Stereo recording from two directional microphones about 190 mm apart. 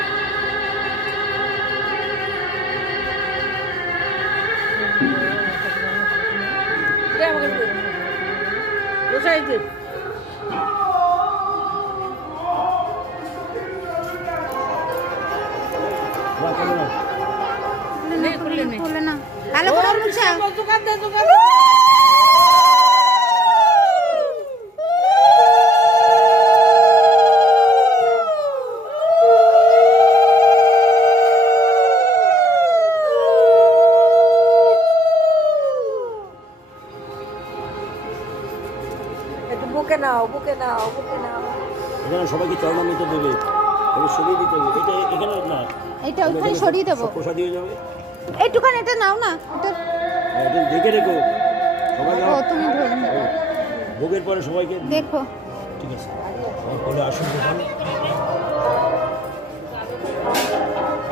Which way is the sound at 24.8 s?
20° left (ahead or behind).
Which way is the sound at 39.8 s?
10° right (ahead or behind).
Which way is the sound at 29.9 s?
15° left (ahead or behind).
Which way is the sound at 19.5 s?
15° left (ahead or behind).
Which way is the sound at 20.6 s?
20° left (ahead or behind).